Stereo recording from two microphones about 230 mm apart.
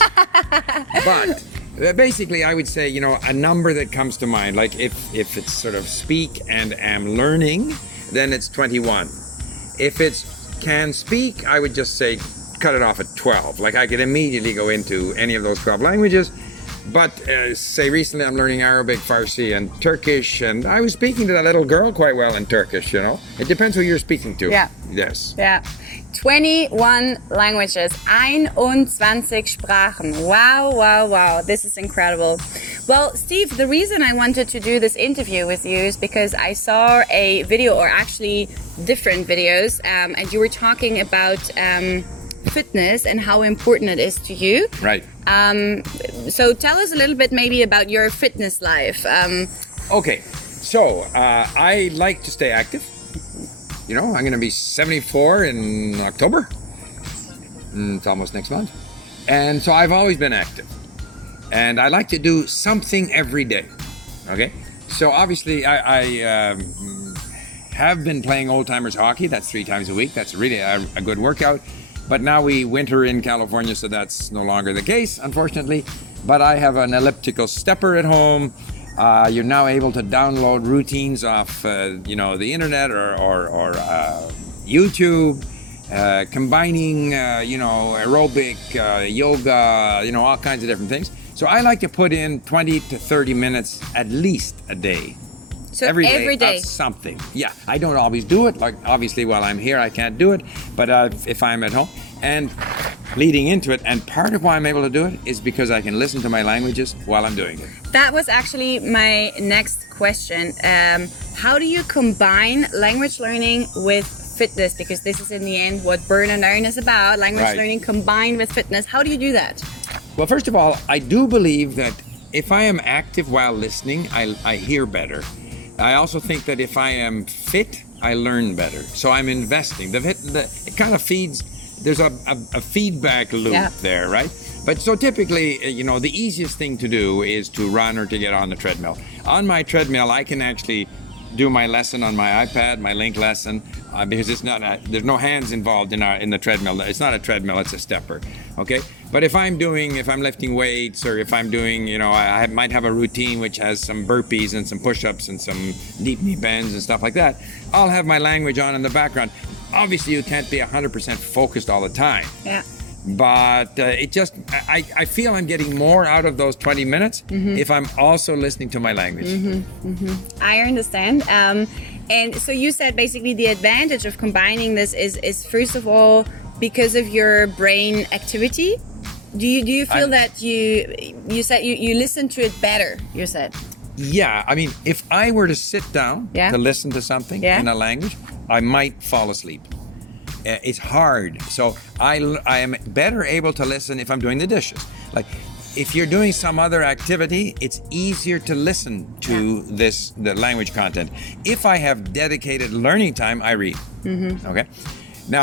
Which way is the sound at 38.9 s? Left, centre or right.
Left.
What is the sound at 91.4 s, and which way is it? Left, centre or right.
Speech, left.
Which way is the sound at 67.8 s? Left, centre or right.
Left.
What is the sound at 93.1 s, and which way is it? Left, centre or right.
Speech, left.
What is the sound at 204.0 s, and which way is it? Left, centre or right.
Speech, left.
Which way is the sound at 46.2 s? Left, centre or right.
Left.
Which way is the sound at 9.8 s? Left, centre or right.
Left.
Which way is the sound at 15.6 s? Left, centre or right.
Left.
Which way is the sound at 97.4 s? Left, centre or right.
Left.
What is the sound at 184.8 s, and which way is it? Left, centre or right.
Speech, left.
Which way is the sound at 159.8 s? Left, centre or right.
Left.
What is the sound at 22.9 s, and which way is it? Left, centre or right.
Speech, left.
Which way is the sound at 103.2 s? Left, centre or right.
Left.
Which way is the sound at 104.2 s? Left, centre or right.
Left.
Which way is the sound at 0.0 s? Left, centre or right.
Left.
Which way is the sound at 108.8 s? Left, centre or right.
Left.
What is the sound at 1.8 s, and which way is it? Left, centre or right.
Speech, left.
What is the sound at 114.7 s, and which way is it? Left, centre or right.
Speech, left.